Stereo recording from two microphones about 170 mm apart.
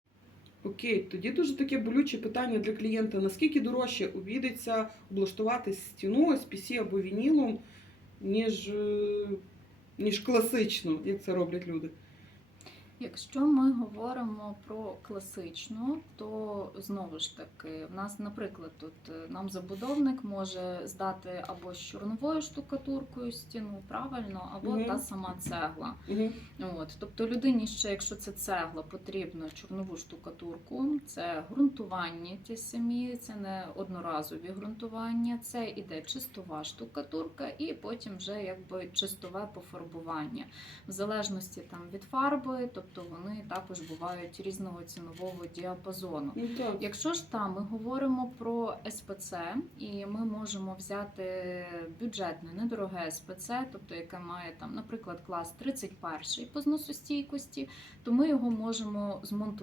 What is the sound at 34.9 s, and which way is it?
Speech, centre (ahead or behind).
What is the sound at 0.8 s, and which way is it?
Speech, 65° left (ahead or behind).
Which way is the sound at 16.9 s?
Centre (ahead or behind).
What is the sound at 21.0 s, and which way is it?
Speech, centre (ahead or behind).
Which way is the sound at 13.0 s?
5° right (ahead or behind).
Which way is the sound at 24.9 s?
5° right (ahead or behind).